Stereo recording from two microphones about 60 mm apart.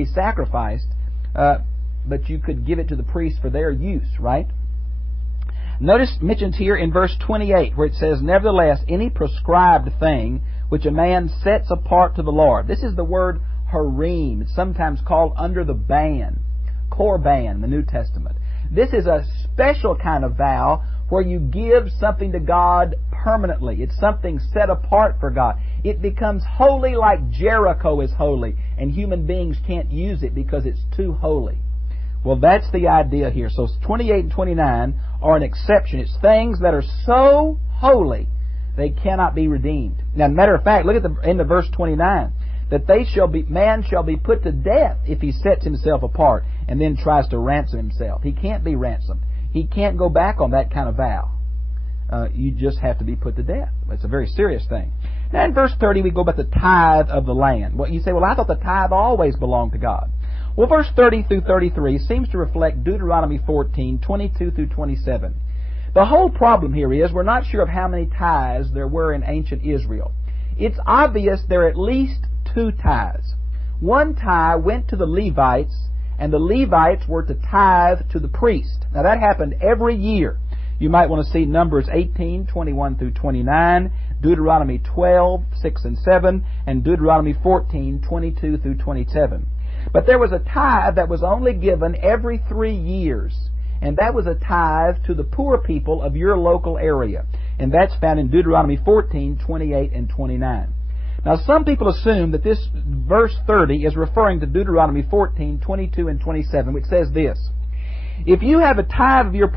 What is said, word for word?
be sacrificed, uh, but you could give it to the priest for their use, right? Notice mentions here in verse twenty-eight where it says, nevertheless, any prescribed thing which a man sets apart to the Lord. This is the word harim. It's sometimes called under the ban, korban in the New Testament. This is a special kind of vow where you give something to God permanently. It's something set apart for God. It becomes holy like Jericho is holy, and human beings can't use it because it's too holy. Well, that's the idea here. So twenty-eight and twenty-nine are an exception. It's things that are so holy they cannot be redeemed. Now, matter of fact, look at the end of verse twenty-nine. That they shall be, man shall be put to death if he sets himself apart and then tries to ransom himself. He can't be ransomed. He can't go back on that kind of vow. Uh, you just have to be put to death. It's a very serious thing. Now in verse thirty we go about the tithe of the land. Well, you say, well, I thought the tithe always belonged to God. Well, verse thirty through thirty-three seems to reflect Deuteronomy fourteen, twenty-two through twenty-seven. The whole problem here is we're not sure of how many tithes there were in ancient Israel. It's obvious there are at least two tithes. One tithe went to the Levites, and the Levites were to tithe to the priest. Now that happened every year. You might want to see Numbers eighteen, twenty-one through twenty-nine, Deuteronomy twelve, six and seven, and Deuteronomy fourteen, twenty-two through twenty-seven. But there was a tithe that was only given every three years, and that was a tithe to the poor people of your local area. And that's found in Deuteronomy fourteen, twenty-eight and twenty-nine. Now some people assume that this verse thirty is referring to Deuteronomy fourteen, twenty-two and twenty-seven, which says this: if you have a tithe of your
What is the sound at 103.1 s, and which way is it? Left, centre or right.
Speech, centre.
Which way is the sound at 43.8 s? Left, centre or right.
Centre.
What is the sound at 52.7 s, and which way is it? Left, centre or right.
Speech, centre.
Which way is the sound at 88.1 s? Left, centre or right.
Centre.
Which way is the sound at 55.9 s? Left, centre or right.
Centre.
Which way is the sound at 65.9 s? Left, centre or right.
Centre.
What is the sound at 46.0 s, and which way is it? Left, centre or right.
A man's voice, centre.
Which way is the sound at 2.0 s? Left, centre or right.
Centre.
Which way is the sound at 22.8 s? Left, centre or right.
Centre.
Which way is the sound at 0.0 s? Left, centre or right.
Centre.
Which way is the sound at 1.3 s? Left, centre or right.
Centre.